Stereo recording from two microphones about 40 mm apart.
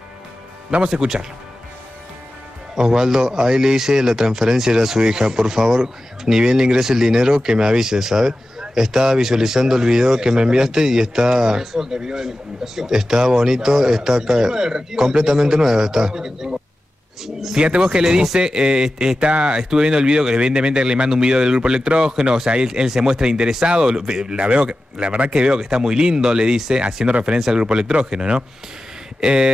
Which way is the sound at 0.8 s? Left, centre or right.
Centre.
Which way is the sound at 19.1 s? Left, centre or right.
Right.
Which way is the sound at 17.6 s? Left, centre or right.
Right.